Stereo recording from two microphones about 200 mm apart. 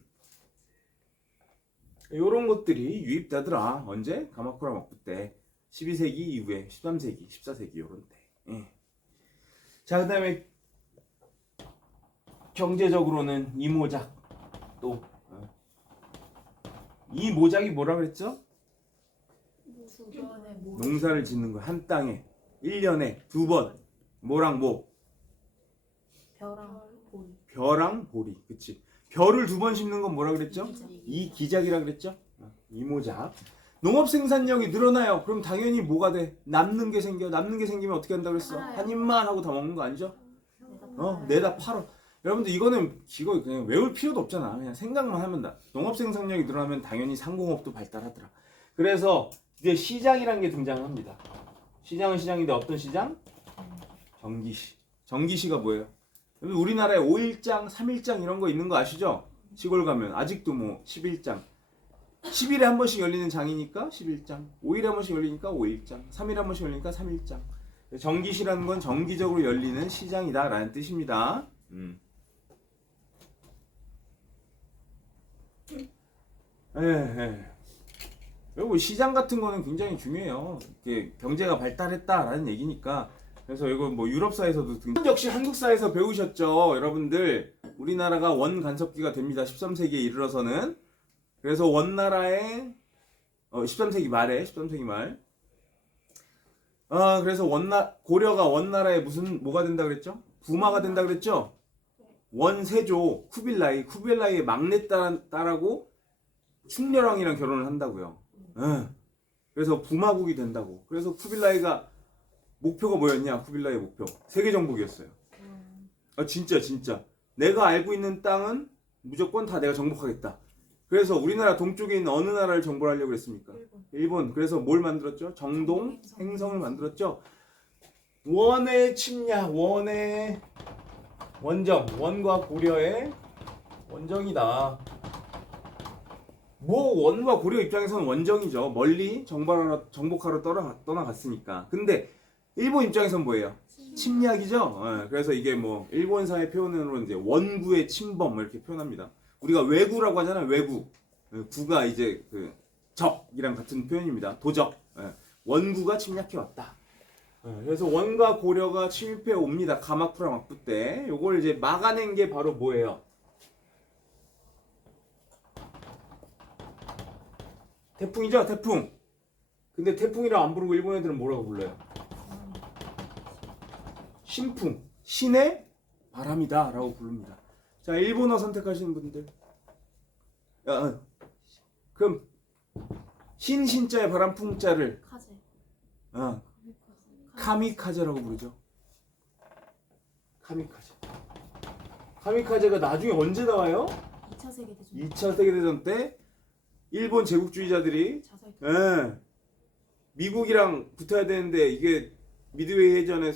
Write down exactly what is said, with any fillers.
요런 것들이 유입되더라. 언제? 가마쿠라 먹부 때. 십이 세기 이후에 십삼 세기, 십사 세기 요런 때. 예. 자, 그 다음에 경제적으로는 이 모작. 또 이 모작이 뭐라 그랬죠? 농사를 짓는 거. 한 땅에 일 년에 두 번. 뭐랑 뭐? 벼랑 보리. 벼랑 보리. 그치. 벼를 두 번 심는 건 뭐라 그랬죠? 이기작이라 그랬죠? 이모작. 농업 생산량이 늘어나요. 그럼 당연히 뭐가 돼? 남는 게 생겨. 남는 게 생기면 어떻게 한다고 그랬어? 한 입만 하고 다 먹는 거 아니죠? 어, 내다 팔어. 여러분들 이거는 이거 그냥 외울 필요도 없잖아. 그냥 생각만 하면 다. 농업 생산량이 늘어나면 당연히 상공업도 발달하더라. 그래서 이제 시장이라는 게 등장을 합니다. 시장은 시장인데 어떤 시장? 정기시. 정기시가 뭐예요? 우리나라에 오 일장, 삼 일장 이런 거 있는 거 아시죠? 시골 가면 아직도 뭐 십 일장. 십 일에 한 번씩 열리는 장이니까 십 일장. 오 일에 한 번씩 열리니까 오 일장. 삼 일에 한 번씩 열리니까 삼 일장. 정기시라는 건 정기적으로 열리는 시장이다 라는 뜻입니다. 음. 에, 에. 그리고 시장 같은 거는 굉장히 중요해요. 이렇게 경제가 발달했다라는 얘기니까. 그래서 이거 뭐 유럽사에서도 등... 역시 한국사에서 배우셨죠, 여러분들. 우리나라가 원 간섭기가 됩니다. 십삼 세기에 이르러서는. 그래서 원나라의 어, 십삼 세기 말에 십삼 세기 말. 아, 그래서 원나 고려가 원나라의 무슨 뭐가 된다 그랬죠? 부마가 된다 그랬죠? 원세조 쿠빌라이, 쿠빌라이의 막내딸하고 충렬왕이랑 결혼을 한다고요. 응. 그래서 부마국이 된다고. 그래서 쿠빌라이가 목표가 뭐였냐? 쿠빌라이의 목표 세계 정복이었어요. 아, 진짜 진짜 내가 알고 있는 땅은 무조건 다 내가 정복하겠다. 그래서 우리나라 동쪽에 있는 어느 나라를 정복을 하려고 했습니까? 일본. 일본. 그래서 뭘 만들었죠? 정동 행성을 만들었죠. 원의 침략, 원의 원정, 원과 고려의 원정이다. 뭐 원과 고려 입장에서는 원정이죠. 멀리 정복하러, 정복하러 떠나, 떠나갔으니까. 근데 일본 입장에서는 뭐예요? 침략이죠. 네, 그래서 이게 뭐 일본사의 표현으로 이제 원구의 침범 이렇게 표현합니다. 우리가 왜구라고 하잖아요. 왜구. 구가 이제 그 적이랑 같은 표현입니다. 도적. 네, 원구가 침략해 왔다. 네, 그래서 원과 고려가 침입해 옵니다. 가마쿠라 막부 때. 요걸 이제 막아낸 게 바로 뭐예요? 태풍이죠, 태풍. 근데 태풍이라 안 부르고 일본 애들은 뭐라고 불러요? 신풍, 신의 바람이다 라고 부릅니다. 자, 일본어 선택하시는 분들. 야, 그럼 신, 신자의 바람, 풍자를 카제. 어, 카미카제라고 부르죠. 카미카제. 카미카제가 나중에 언제 나와요? 이 차 세계대전. 이 차 세계대전 때 일본 제국주의자들이 예, 미국이랑 붙어야 되는데 이게 미드웨이 해전에서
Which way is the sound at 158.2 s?
15° right (ahead or behind).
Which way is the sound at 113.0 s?
15° right (ahead or behind).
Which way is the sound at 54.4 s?
15° right (ahead or behind).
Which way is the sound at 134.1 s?
Centre (ahead or behind).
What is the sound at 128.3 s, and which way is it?
Speech, 5° right (ahead or behind).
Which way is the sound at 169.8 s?
Centre (ahead or behind).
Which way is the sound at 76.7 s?
15° right (ahead or behind).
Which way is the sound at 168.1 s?
5° right (ahead or behind).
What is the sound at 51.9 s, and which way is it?
Speech, centre (ahead or behind).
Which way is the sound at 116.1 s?
15° right (ahead or behind).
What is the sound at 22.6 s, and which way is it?
Speech, 15° right (ahead or behind).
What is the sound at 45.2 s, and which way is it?
Speech, 20° right (ahead or behind).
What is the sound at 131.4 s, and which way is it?
Speech, centre (ahead or behind).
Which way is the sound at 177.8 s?
15° right (ahead or behind).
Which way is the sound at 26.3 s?
5° right (ahead or behind).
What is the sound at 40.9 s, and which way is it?
A man's voice, 20° right (ahead or behind).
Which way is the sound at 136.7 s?
5° right (ahead or behind).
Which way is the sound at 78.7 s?
15° right (ahead or behind).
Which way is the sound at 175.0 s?
15° right (ahead or behind).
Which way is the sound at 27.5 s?
15° right (ahead or behind).